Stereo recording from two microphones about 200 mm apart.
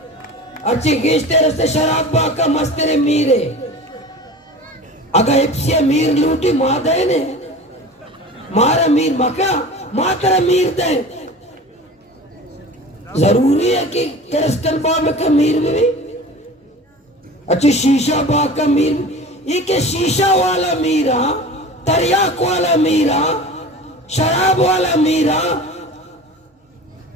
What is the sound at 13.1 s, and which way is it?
Music, 35° left (ahead or behind).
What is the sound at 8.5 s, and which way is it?
Music, 35° left (ahead or behind).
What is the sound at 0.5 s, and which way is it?
Music, 35° left (ahead or behind).